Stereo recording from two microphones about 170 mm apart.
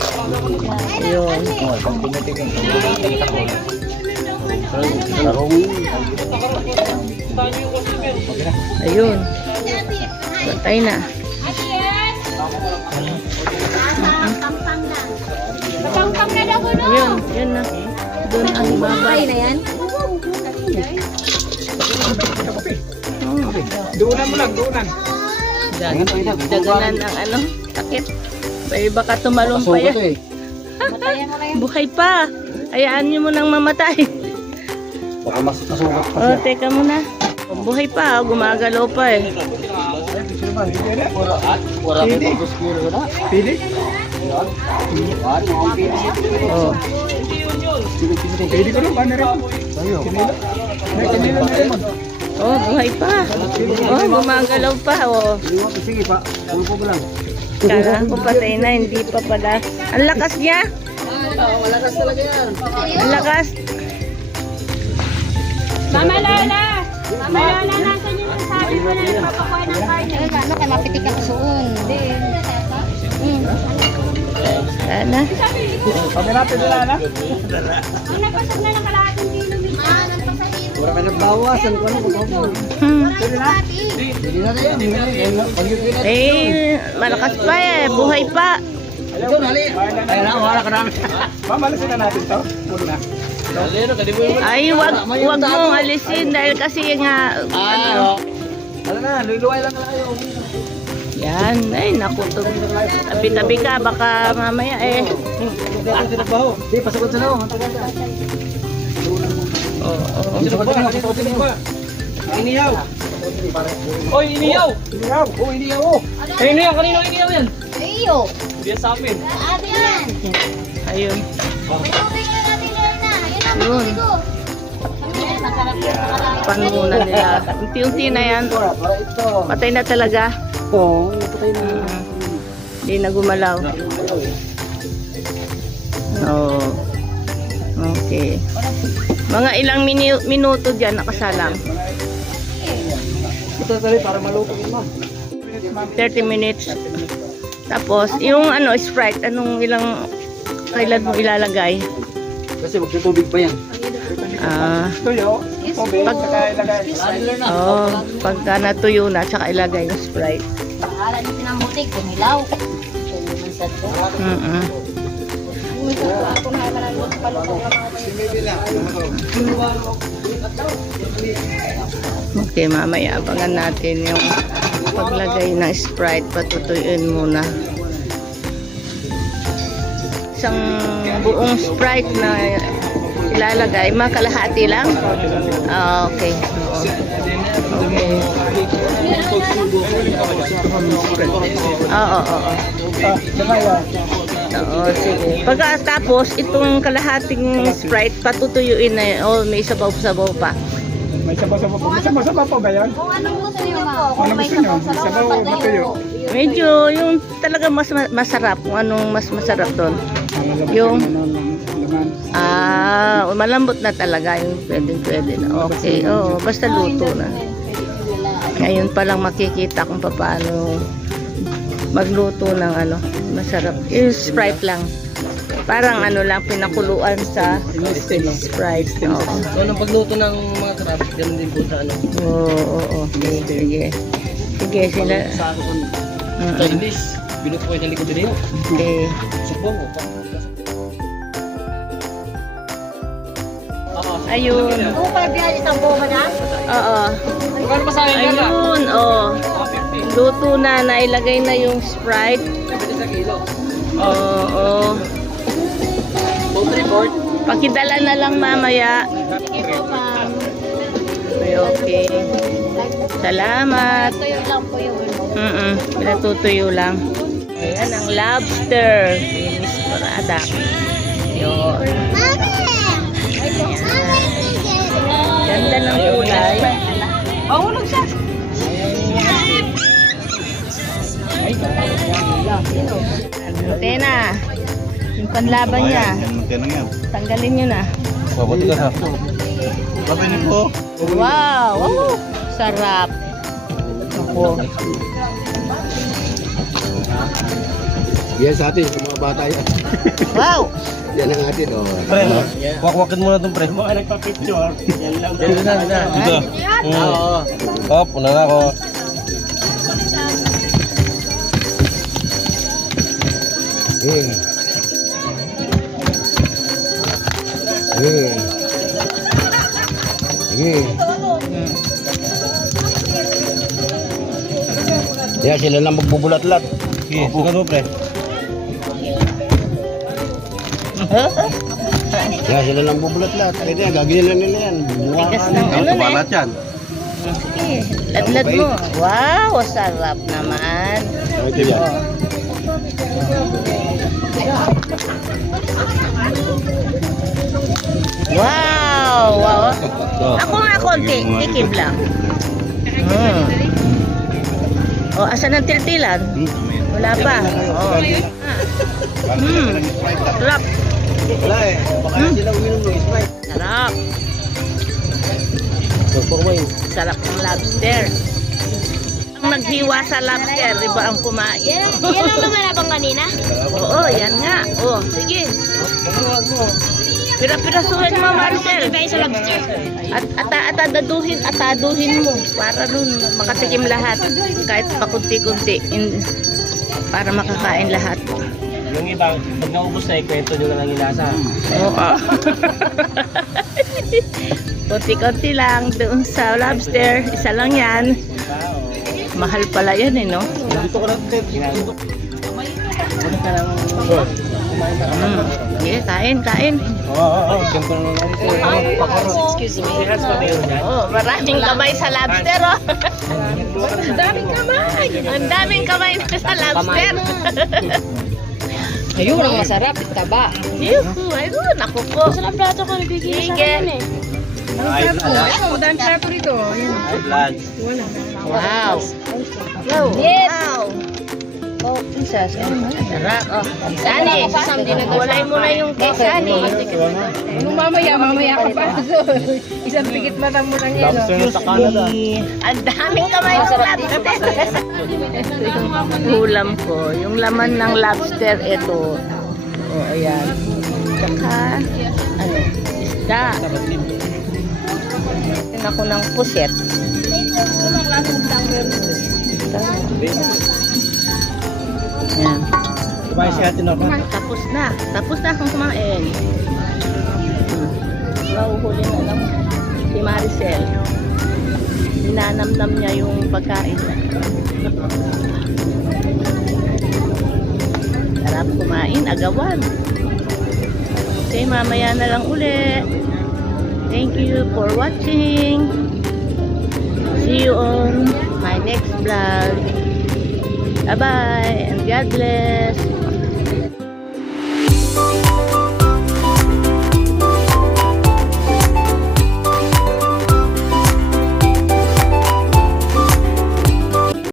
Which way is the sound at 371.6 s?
50° left (ahead or behind).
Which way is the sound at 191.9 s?
Centre (ahead or behind).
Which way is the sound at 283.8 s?
5° left (ahead or behind).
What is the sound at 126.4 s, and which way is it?
Speech, centre (ahead or behind).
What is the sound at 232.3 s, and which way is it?
Speech, centre (ahead or behind).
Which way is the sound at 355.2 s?
5° left (ahead or behind).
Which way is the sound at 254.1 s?
Centre (ahead or behind).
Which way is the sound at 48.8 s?
45° left (ahead or behind).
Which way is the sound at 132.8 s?
Centre (ahead or behind).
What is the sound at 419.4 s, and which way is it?
Speech, 50° left (ahead or behind).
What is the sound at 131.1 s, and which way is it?
Music, centre (ahead or behind).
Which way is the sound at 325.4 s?
40° left (ahead or behind).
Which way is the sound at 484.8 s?
Centre (ahead or behind).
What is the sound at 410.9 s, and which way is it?
Speech, centre (ahead or behind).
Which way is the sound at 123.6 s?
Centre (ahead or behind).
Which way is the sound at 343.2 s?
Centre (ahead or behind).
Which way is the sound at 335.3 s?
5° left (ahead or behind).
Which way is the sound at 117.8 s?
25° right (ahead or behind).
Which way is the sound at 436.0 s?
50° left (ahead or behind).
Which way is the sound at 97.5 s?
35° left (ahead or behind).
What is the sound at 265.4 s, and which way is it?
Speech, 5° left (ahead or behind).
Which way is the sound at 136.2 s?
Centre (ahead or behind).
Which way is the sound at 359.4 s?
Centre (ahead or behind).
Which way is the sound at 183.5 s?
Centre (ahead or behind).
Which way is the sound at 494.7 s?
Centre (ahead or behind).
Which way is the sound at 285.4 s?
Centre (ahead or behind).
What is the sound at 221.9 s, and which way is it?
Speech, centre (ahead or behind).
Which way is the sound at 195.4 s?
10° left (ahead or behind).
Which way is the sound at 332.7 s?
45° left (ahead or behind).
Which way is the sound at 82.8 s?
Centre (ahead or behind).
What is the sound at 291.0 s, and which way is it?
Speech, centre (ahead or behind).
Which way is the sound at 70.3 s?
50° right (ahead or behind).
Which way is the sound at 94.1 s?
Centre (ahead or behind).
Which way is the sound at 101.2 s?
Centre (ahead or behind).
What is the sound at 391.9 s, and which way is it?
Speech, centre (ahead or behind).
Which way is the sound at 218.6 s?
Centre (ahead or behind).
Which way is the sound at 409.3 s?
30° left (ahead or behind).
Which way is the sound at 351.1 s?
5° left (ahead or behind).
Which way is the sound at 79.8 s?
65° right (ahead or behind).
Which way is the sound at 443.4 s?
10° left (ahead or behind).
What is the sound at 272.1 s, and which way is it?
Children playing, 20° right (ahead or behind).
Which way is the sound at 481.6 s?
Centre (ahead or behind).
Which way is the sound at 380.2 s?
5° left (ahead or behind).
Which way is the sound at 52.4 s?
5° right (ahead or behind).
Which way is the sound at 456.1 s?
15° left (ahead or behind).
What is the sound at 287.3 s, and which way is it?
Speech, 5° left (ahead or behind).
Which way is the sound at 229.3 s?
Centre (ahead or behind).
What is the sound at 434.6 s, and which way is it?
Speech, 40° left (ahead or behind).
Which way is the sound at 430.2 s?
60° left (ahead or behind).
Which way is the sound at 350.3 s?
Centre (ahead or behind).